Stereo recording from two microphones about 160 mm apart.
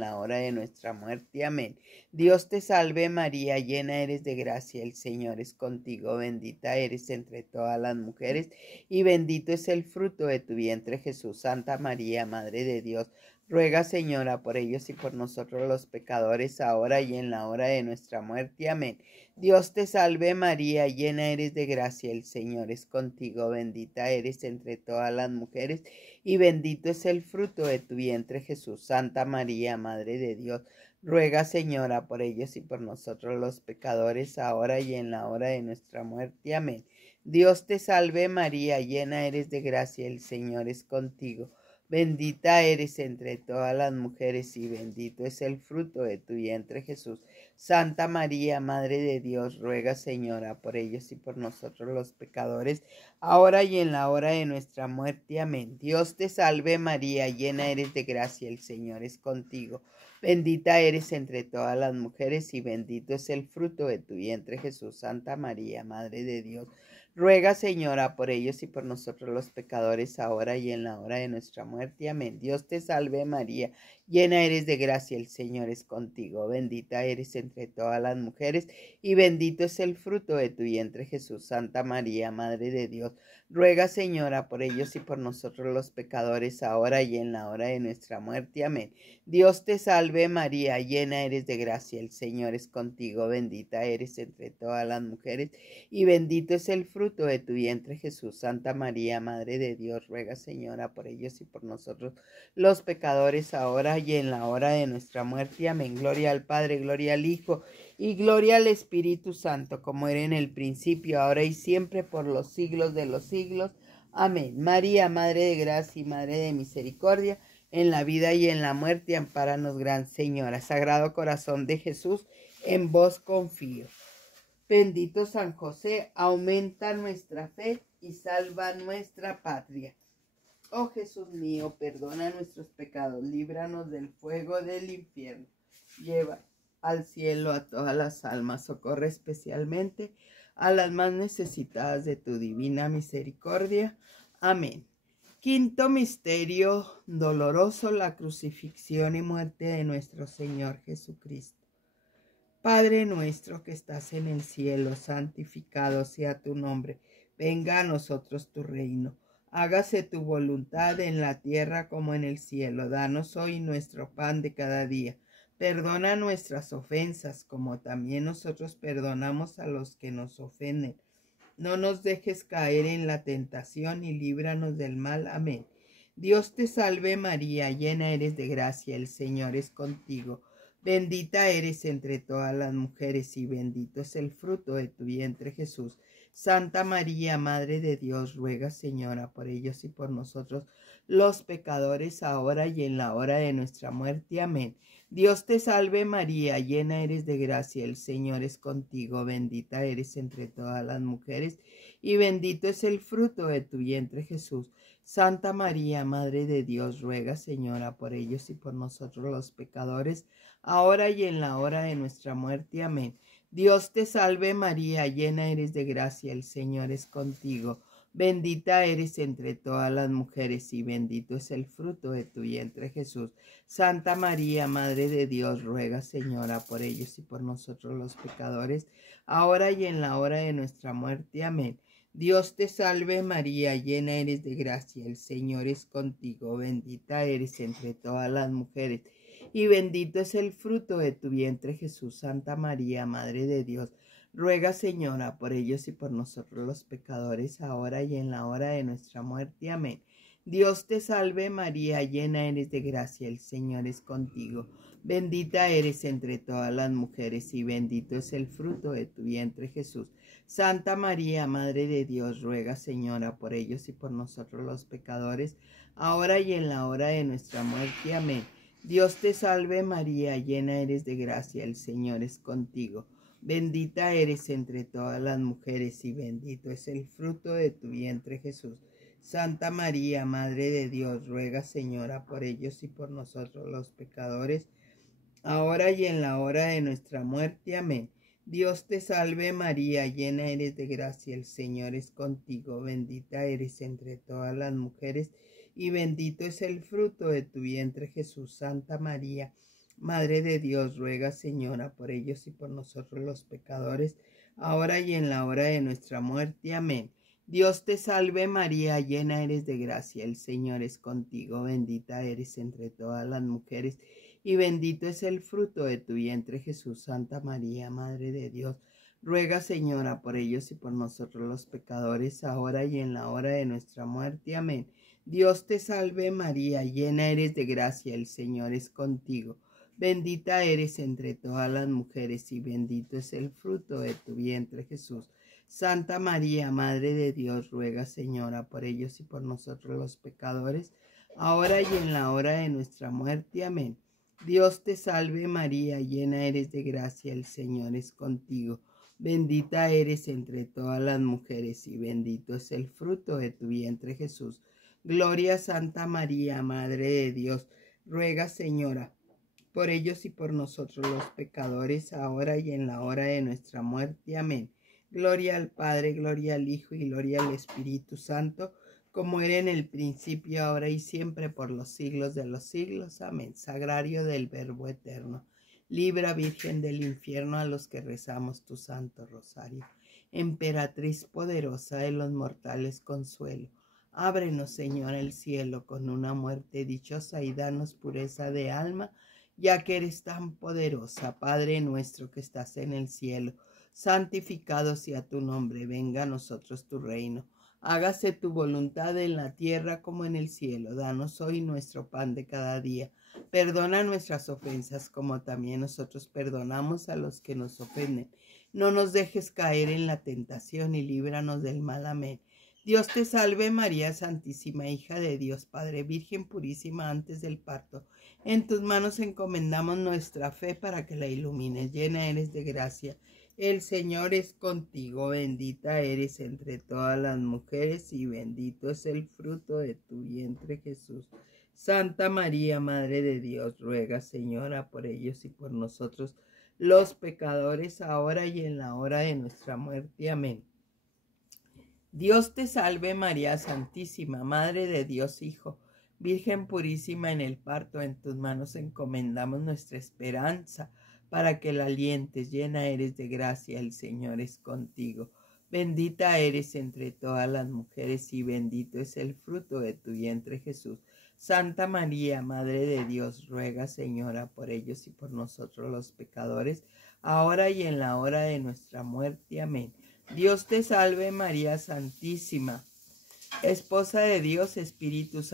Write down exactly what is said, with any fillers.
la hora de nuestra muerte. Amén. Dios te salve María, llena eres de gracia, el Señor es contigo, bendita eres entre todas las mujeres, y bendito es el fruto de tu vientre Jesús. Santa María, Madre de Dios, ruega, Señora, por ellos y por nosotros los pecadores, ahora y en la hora de nuestra muerte. Amén. Dios te salve María, llena eres de gracia, el Señor es contigo, bendita eres entre todas las mujeres, y bendito es el fruto de tu vientre Jesús. Santa María, Madre de Dios, ruega, Señora, por ellos y por nosotros los pecadores, ahora y en la hora de nuestra muerte. Amén. Dios te salve María, llena eres de gracia, el Señor es contigo, bendita eres entre todas las mujeres, y bendito es el fruto de tu vientre Jesús. Santa María, Madre de Dios, ruega, Señora, por ellos y por nosotros los pecadores, ahora y en la hora de nuestra muerte. Amén. Dios te salve María, llena eres de gracia, el Señor es contigo, bendita eres entre todas las mujeres, y bendito es el fruto de tu vientre Jesús. Santa María, Madre de Dios, ruega, Señora, por ellos y por nosotros los pecadores, ahora y en la hora de nuestra muerte. Amén. Dios te salve María, llena eres de gracia, el Señor es contigo, bendita eres entre todas las mujeres, y bendito es el fruto de tu vientre Jesús. Santa María, Madre de Dios, ruega, Señora, por ellos y por nosotros los pecadores, ahora y en la hora de nuestra muerte. Amén. Dios te salve María, llena eres de gracia, el Señor es contigo, bendita eres entre todas las mujeres, y bendito es el fruto de tu vientre Jesús. Santa María, Madre de Dios, ruega, Señora, por ellos y por nosotros los pecadores, ahora y en la hora de nuestra muerte. Amén. Gloria al Padre, gloria al Hijo, y gloria al Espíritu Santo, como era en el principio, ahora y siempre, por los siglos de los siglos. Amén. María, Madre de gracia y Madre de misericordia, en la vida y en la muerte, ampáranos, Gran Señora. Sagrado Corazón de Jesús, en vos confío. Bendito San José, aumenta nuestra fe y salva nuestra patria. Oh Jesús mío, perdona nuestros pecados, líbranos del fuego del infierno. Lleva al cielo a todas las almas, socorre especialmente a las más necesitadas de tu divina misericordia. Amén. Quinto misterio doloroso, la crucifixión y muerte de nuestro Señor Jesucristo. Padre nuestro que estás en el cielo, santificado sea tu nombre. Venga a nosotros tu reino. Hágase tu voluntad en la tierra como en el cielo. Danos hoy nuestro pan de cada día. Perdona nuestras ofensas, como también nosotros perdonamos a los que nos ofenden. No nos dejes caer en la tentación y líbranos del mal. Amén. Dios te salve María, llena eres de gracia, el Señor es contigo. Bendita eres entre todas las mujeres, y bendito es el fruto de tu vientre Jesús. Santa María, Madre de Dios, ruega, Señora, por ellos y por nosotros los pecadores, ahora y en la hora de nuestra muerte. Amén. Dios te salve María, llena eres de gracia, el Señor es contigo, bendita eres entre todas las mujeres, y bendito es el fruto de tu vientre Jesús. Santa María, Madre de Dios, ruega, Señora, por ellos y por nosotros los pecadores, ahora y en la hora de nuestra muerte. Amén. Dios te salve María, llena eres de gracia, el Señor es contigo, bendita eres entre todas las mujeres, y bendito es el fruto de tu vientre Jesús. Santa María, Madre de Dios, ruega, Señora, por ellos y por nosotros los pecadores, ahora y en la hora de nuestra muerte. Amén. Dios te salve María, llena eres de gracia, el Señor es contigo, bendita eres entre todas las mujeres, y bendito es el fruto de tu vientre Jesús. Santa María, Madre de Dios, Ruega, Señora, por ellos y por nosotros los pecadores, ahora y en la hora de nuestra muerte. Amén. Dios te salve María, llena eres de gracia, el Señor es contigo. Bendita eres entre todas las mujeres y bendito es el fruto de tu vientre Jesús. Santa María, Madre de Dios, ruega, Señora, por ellos y por nosotros los pecadores, ahora y en la hora de nuestra muerte. Amén. Dios te salve María, llena eres de gracia, el Señor es contigo. Bendita eres entre todas las mujeres y bendito es el fruto de tu vientre Jesús. Santa María, Madre de Dios, ruega, Señora, por ellos y por nosotros los pecadores, ahora y en la hora de nuestra muerte. Amén. Dios te salve María, llena eres de gracia, el Señor es contigo. Bendita eres entre todas las mujeres y bendito es el fruto de tu vientre Jesús. Santa María, Madre de Dios, ruega, Señora, por ellos y por nosotros los pecadores, ahora y en la hora de nuestra muerte. Amén. Dios te salve María, llena eres de gracia, el Señor es contigo. Bendita eres entre todas las mujeres y bendito es el fruto de tu vientre Jesús. Santa María, Madre de Dios, ruega, Señora, por ellos y por nosotros los pecadores, ahora y en la hora de nuestra muerte. Amén. Dios te salve María, llena eres de gracia, el Señor es contigo. Bendita eres entre todas las mujeres y bendito es el fruto de tu vientre Jesús. Santa María, Madre de Dios, ruega, Señora, por ellos y por nosotros los pecadores, ahora y en la hora de nuestra muerte. Amén. Dios te salve María, llena eres de gracia, el Señor es contigo. Bendita eres entre todas las mujeres y bendito es el fruto de tu vientre Jesús. Gloria a Santa María, Madre de Dios, ruega, Señora, por ellos y por nosotros los pecadores, ahora y en la hora de nuestra muerte. Amén. Gloria al Padre, gloria al Hijo y gloria al Espíritu Santo, como era en el principio, ahora y siempre, por los siglos de los siglos. Amén. Sagrario del Verbo Eterno. Libra, Virgen del infierno, a los que rezamos tu Santo Rosario. Emperatriz poderosa de los mortales, consuelo. Ábrenos, Señor, el cielo con una muerte dichosa y danos pureza de alma, ya que eres tan poderosa. Padre nuestro que estás en el cielo, santificado sea tu nombre, venga a nosotros tu reino. Hágase tu voluntad en la tierra como en el cielo. Danos hoy nuestro pan de cada día. Perdona nuestras ofensas como también nosotros perdonamos a los que nos ofenden. No nos dejes caer en la tentación y líbranos del mal. Amén. Dios te salve María Santísima, hija de Dios Padre, Virgen purísima antes del parto. En tus manos encomendamos nuestra fe para que la ilumines. Llena eres de gracia, el Señor es contigo. Bendita eres entre todas las mujeres y bendito es el fruto de tu vientre Jesús. Santa María, Madre de Dios, ruega, Señora, por ellos y por nosotros los pecadores, ahora y en la hora de nuestra muerte. Amén. Dios te salve María Santísima, Madre de Dios Hijo, Virgen purísima en el parto, en tus manos encomendamos nuestra esperanza, para que la alientes. Llena eres de gracia, el Señor es contigo. Bendita eres entre todas las mujeres y bendito es el fruto de tu vientre Jesús. Santa María, Madre de Dios, ruega, Señora, por ellos y por nosotros los pecadores, ahora y en la hora de nuestra muerte. Amén. Dios te salve María Santísima, Esposa de Dios, Espíritu Santo.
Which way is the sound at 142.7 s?
40° left (ahead or behind).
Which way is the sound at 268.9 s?
45° left (ahead or behind).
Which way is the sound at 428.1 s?
40° left (ahead or behind).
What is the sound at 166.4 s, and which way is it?
Speech, 50° left (ahead or behind).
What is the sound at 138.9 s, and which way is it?
Speech, 55° left (ahead or behind).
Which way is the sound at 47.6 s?
Centre (ahead or behind).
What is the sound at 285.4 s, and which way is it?
Speech, 45° left (ahead or behind).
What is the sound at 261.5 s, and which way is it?
Speech, 45° left (ahead or behind).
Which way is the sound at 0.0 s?
5° left (ahead or behind).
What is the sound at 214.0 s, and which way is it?
Speech, 45° left (ahead or behind).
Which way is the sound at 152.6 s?
40° left (ahead or behind).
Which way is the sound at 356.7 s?
40° left (ahead or behind).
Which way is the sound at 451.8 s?
45° left (ahead or behind).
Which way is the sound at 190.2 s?
45° left (ahead or behind).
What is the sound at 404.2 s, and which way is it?
Speech, 45° left (ahead or behind).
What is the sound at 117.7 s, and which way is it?
Speech, 5° right (ahead or behind).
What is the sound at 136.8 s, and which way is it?
Speech, 30° left (ahead or behind).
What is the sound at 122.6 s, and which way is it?
Speech, 45° left (ahead or behind).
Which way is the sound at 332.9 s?
45° left (ahead or behind).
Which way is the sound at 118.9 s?
20° left (ahead or behind).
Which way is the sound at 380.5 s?
45° left (ahead or behind).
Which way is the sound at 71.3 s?
5° left (ahead or behind).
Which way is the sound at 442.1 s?
45° left (ahead or behind).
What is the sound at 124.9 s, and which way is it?
Speech, 30° left (ahead or behind).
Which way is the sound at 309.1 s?
45° left (ahead or behind).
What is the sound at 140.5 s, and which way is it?
Speech, 55° left (ahead or behind).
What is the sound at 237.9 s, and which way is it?
Speech, 45° left (ahead or behind).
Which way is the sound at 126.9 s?
10° left (ahead or behind).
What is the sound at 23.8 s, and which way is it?
Speech, centre (ahead or behind).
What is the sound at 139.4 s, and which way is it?
Speech, 30° left (ahead or behind).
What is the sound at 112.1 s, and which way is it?
Speech, 20° right (ahead or behind).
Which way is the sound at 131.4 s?
5° left (ahead or behind).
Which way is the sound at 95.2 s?
5° left (ahead or behind).